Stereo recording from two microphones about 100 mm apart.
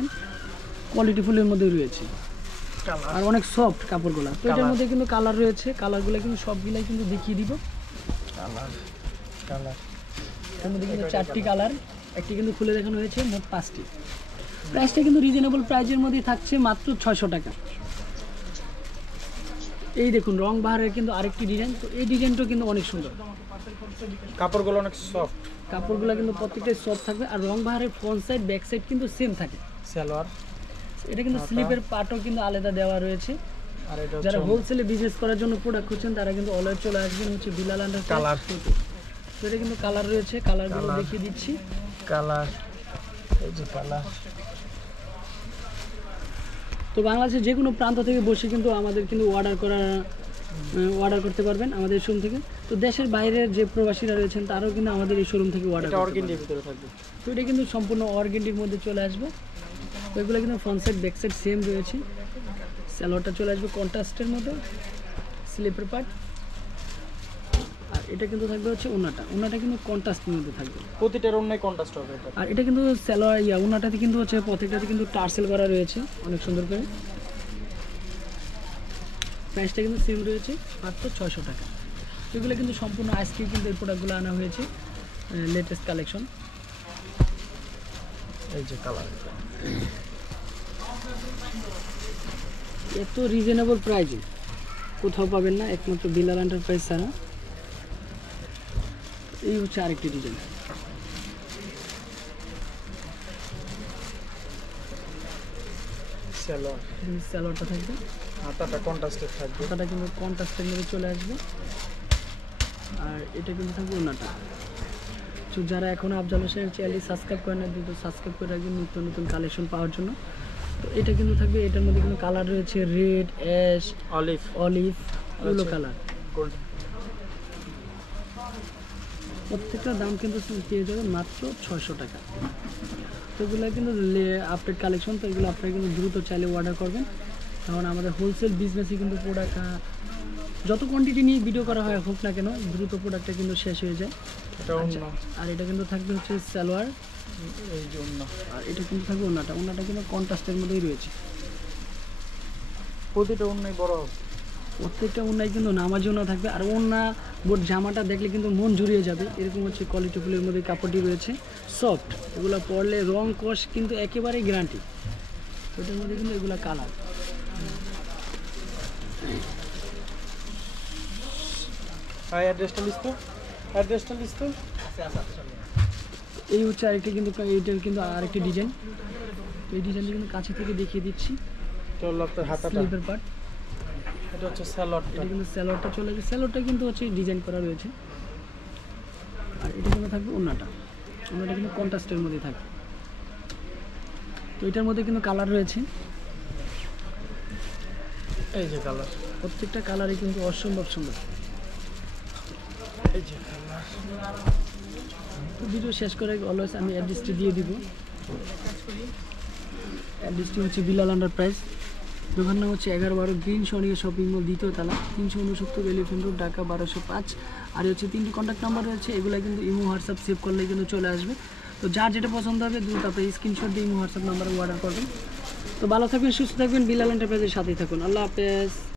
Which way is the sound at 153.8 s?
25° right (ahead or behind).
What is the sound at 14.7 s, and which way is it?
Speech, 30° right (ahead or behind).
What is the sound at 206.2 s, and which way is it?
Speech, 20° right (ahead or behind).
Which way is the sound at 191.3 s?
20° right (ahead or behind).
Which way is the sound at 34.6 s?
25° right (ahead or behind).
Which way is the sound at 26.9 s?
15° right (ahead or behind).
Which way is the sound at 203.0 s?
10° right (ahead or behind).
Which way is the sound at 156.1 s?
15° right (ahead or behind).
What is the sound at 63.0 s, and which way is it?
Speech, 20° right (ahead or behind).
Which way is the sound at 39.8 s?
25° right (ahead or behind).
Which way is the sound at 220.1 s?
5° right (ahead or behind).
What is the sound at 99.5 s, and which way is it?
Speech, 30° right (ahead or behind).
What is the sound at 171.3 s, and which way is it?
Vehicle, 20° right (ahead or behind).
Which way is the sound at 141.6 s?
25° right (ahead or behind).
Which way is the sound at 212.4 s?
15° right (ahead or behind).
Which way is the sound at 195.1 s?
25° right (ahead or behind).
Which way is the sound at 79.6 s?
25° right (ahead or behind).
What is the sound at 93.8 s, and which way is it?
Speech, 20° right (ahead or behind).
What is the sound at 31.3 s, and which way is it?
Speech, 20° right (ahead or behind).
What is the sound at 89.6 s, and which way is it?
Speech, 25° right (ahead or behind).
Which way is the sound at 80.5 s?
15° right (ahead or behind).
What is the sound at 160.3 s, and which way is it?
Speech, 25° right (ahead or behind).